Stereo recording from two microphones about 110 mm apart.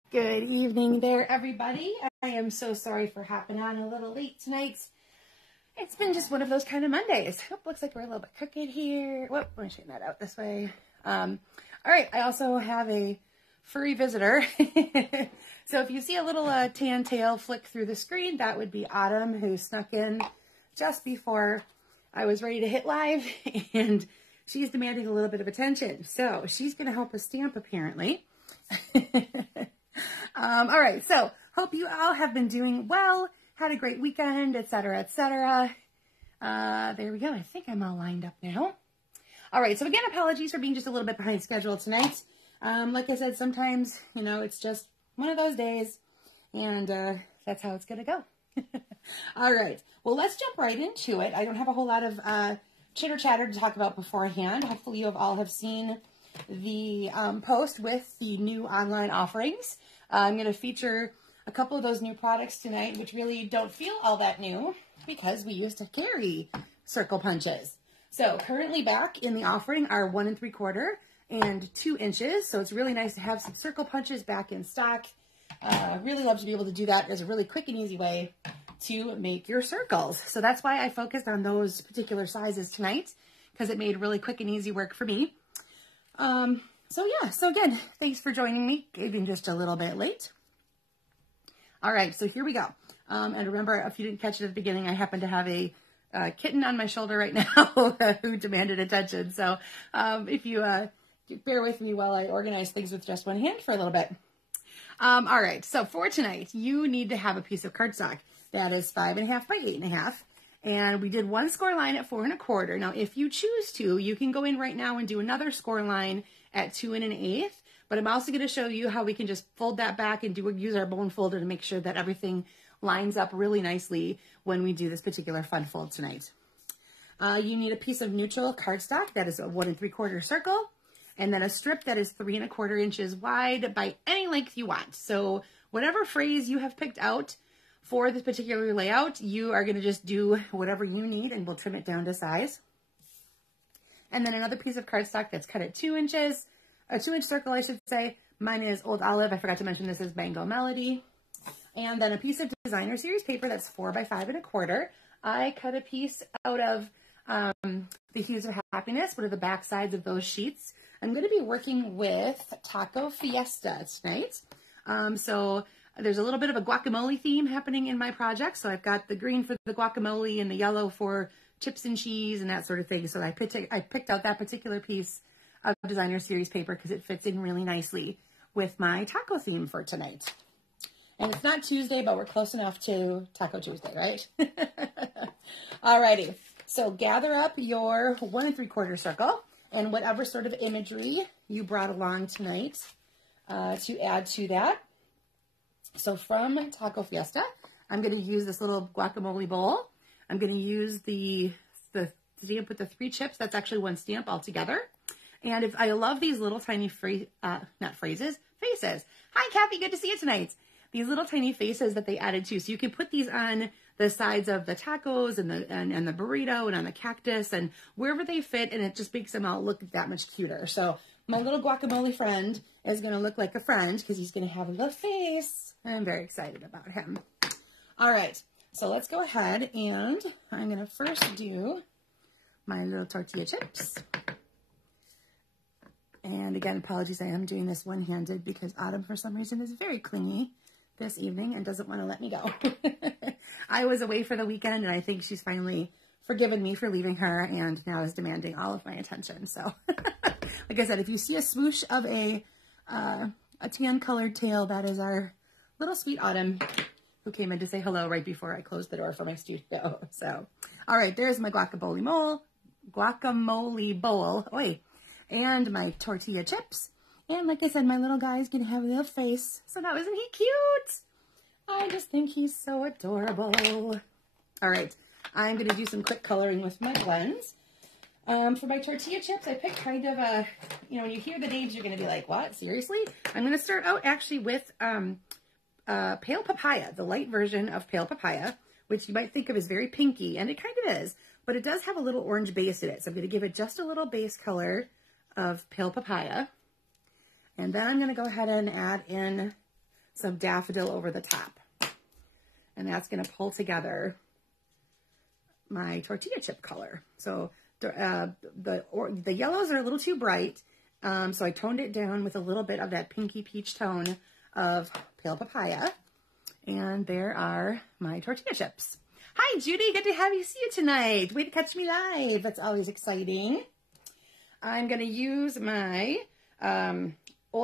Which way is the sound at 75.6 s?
80° left.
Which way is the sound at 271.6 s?
55° left (ahead or behind).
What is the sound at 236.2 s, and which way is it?
Speech, 25° left (ahead or behind).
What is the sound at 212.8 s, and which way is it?
A woman's voice, 15° left (ahead or behind).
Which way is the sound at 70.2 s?
20° left (ahead or behind).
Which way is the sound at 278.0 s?
70° left (ahead or behind).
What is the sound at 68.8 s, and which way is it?
Speech, 45° left (ahead or behind).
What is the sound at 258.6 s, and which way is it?
Speech, 40° left (ahead or behind).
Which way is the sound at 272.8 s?
20° left (ahead or behind).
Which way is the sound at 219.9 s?
30° left (ahead or behind).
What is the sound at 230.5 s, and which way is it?
Speech, 40° left (ahead or behind).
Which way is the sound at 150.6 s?
35° left (ahead or behind).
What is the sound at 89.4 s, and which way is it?
Speech, 30° left (ahead or behind).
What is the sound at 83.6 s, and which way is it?
Speech, centre (ahead or behind).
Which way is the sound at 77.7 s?
55° left (ahead or behind).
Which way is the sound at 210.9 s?
15° left (ahead or behind).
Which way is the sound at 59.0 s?
15° left (ahead or behind).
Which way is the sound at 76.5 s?
35° left (ahead or behind).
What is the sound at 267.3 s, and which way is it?
Speech, 40° left (ahead or behind).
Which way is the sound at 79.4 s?
20° left (ahead or behind).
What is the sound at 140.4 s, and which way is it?
Speech, 20° left (ahead or behind).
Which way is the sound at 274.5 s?
25° left (ahead or behind).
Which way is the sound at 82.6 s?
15° left (ahead or behind).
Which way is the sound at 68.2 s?
90° left.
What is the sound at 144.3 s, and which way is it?
Speech, 25° left (ahead or behind).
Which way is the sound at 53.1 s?
50° left (ahead or behind).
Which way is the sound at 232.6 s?
25° left (ahead or behind).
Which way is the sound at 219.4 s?
15° left (ahead or behind).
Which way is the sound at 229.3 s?
35° left (ahead or behind).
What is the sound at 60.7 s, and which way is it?
Speech, 25° left (ahead or behind).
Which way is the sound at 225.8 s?
30° left (ahead or behind).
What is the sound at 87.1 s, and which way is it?
Speech, 35° left (ahead or behind).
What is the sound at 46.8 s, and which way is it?
Speech, 35° left (ahead or behind).